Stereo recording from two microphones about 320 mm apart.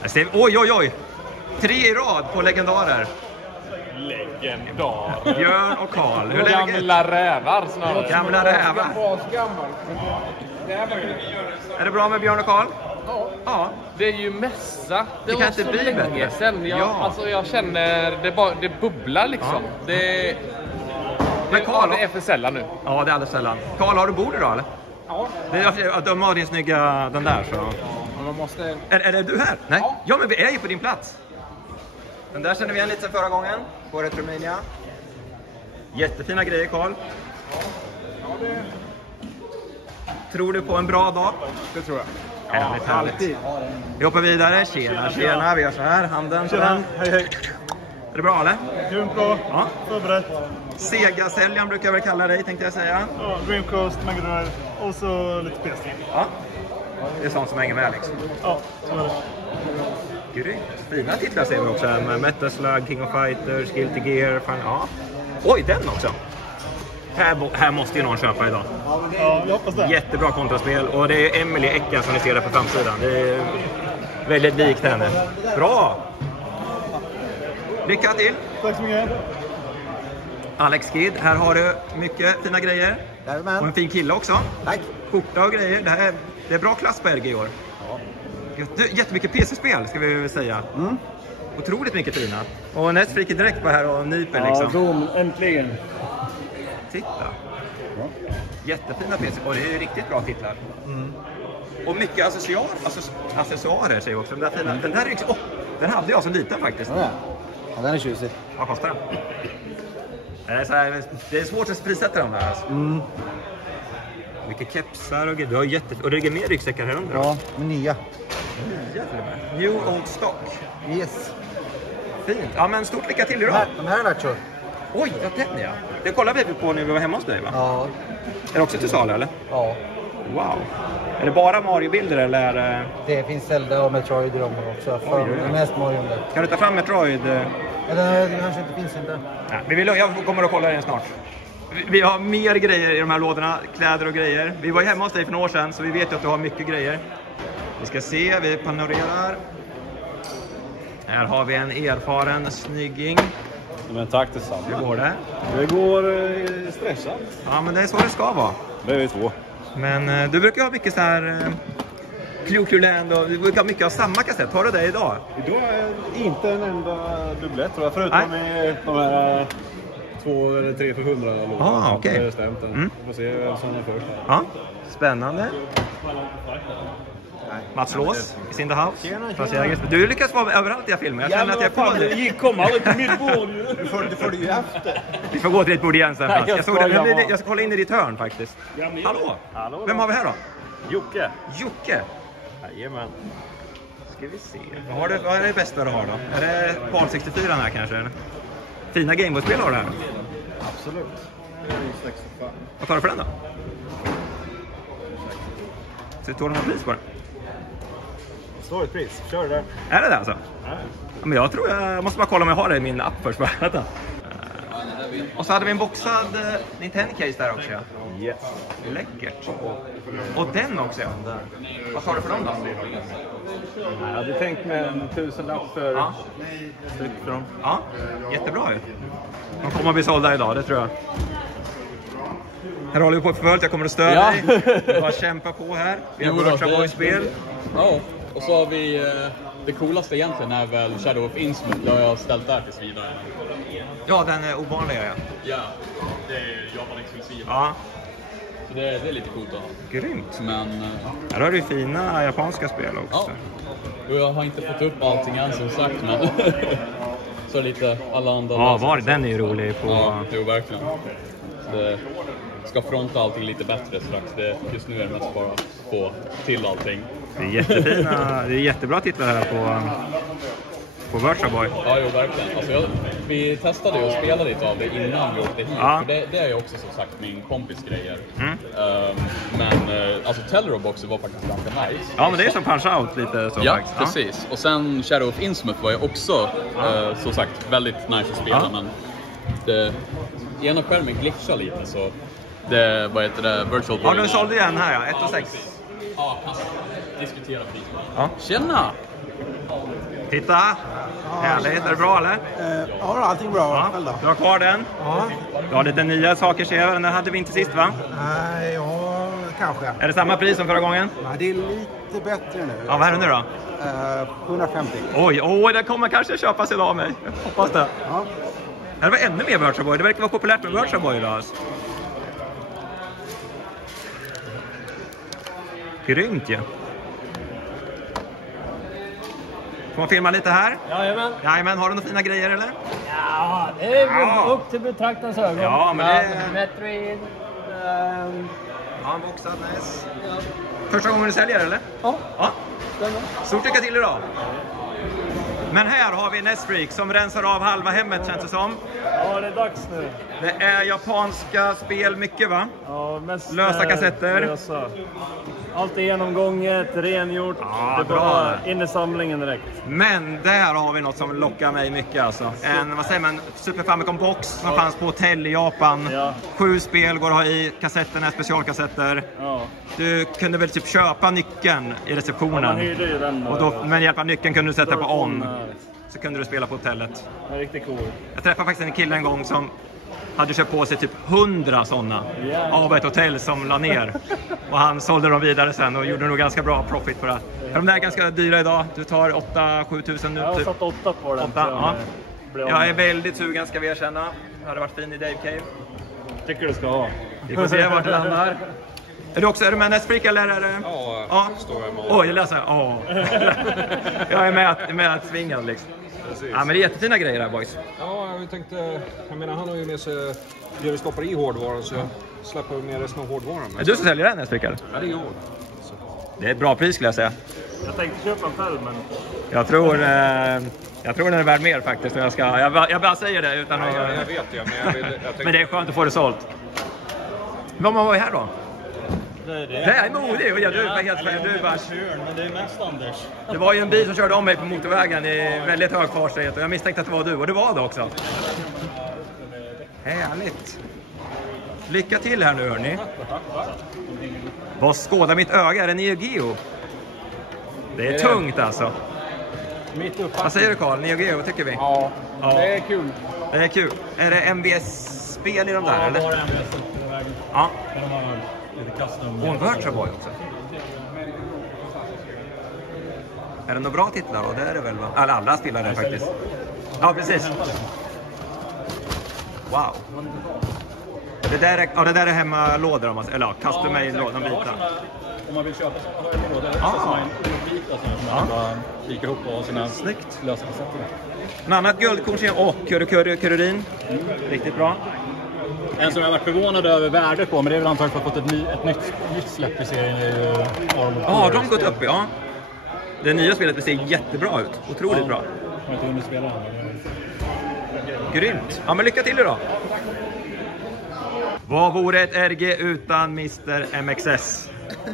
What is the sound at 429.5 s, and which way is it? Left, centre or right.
A man's voice, centre.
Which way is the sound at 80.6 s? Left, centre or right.
Centre.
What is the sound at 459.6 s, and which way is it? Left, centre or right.
A man's voice, centre.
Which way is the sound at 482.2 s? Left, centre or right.
Centre.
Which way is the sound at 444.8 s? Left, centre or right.
Centre.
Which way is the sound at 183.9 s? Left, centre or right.
Centre.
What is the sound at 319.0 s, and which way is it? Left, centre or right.
A man's voice, centre.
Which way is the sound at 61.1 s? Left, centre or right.
Centre.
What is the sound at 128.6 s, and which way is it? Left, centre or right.
Speech, centre.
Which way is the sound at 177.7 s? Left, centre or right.
Centre.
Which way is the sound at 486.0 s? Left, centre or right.
Left.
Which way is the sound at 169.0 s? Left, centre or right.
Right.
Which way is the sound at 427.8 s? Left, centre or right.
Centre.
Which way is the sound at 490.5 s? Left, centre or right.
Centre.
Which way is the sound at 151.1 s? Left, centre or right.
Centre.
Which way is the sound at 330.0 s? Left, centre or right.
Centre.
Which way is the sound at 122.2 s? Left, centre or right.
Centre.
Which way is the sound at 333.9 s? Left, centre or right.
Centre.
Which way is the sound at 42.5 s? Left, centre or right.
Centre.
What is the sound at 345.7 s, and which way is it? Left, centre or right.
A man's voice, centre.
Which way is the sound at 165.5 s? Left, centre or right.
Right.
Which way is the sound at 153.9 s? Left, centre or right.
Centre.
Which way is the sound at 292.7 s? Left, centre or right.
Centre.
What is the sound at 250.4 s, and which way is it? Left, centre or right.
Speech, centre.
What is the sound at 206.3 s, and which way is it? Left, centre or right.
A man's voice, centre.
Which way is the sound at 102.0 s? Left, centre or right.
Centre.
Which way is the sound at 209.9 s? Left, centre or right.
Centre.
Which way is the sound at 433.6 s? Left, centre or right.
Centre.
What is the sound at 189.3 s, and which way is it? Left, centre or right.
A man's voice, centre.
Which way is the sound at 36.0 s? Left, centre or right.
Centre.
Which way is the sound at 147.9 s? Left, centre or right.
Centre.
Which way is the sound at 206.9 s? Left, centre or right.
Centre.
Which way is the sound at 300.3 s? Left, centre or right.
Centre.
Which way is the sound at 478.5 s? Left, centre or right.
Centre.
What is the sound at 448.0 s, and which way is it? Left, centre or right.
A man's voice, centre.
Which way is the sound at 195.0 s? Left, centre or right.
Centre.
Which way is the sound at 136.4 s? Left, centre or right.
Centre.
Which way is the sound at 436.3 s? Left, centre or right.
Centre.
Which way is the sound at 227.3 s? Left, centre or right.
Centre.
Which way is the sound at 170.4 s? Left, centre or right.
Right.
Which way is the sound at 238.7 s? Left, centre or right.
Centre.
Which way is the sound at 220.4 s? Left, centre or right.
Centre.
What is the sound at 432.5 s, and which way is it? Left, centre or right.
Speech, right.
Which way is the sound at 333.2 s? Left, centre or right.
Centre.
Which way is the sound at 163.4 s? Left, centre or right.
Centre.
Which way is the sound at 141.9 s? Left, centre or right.
Centre.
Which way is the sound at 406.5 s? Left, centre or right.
Centre.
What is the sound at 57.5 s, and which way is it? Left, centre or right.
Speech, centre.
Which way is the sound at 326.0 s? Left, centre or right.
Centre.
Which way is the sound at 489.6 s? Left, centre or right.
Centre.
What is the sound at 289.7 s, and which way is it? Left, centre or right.
Speech, centre.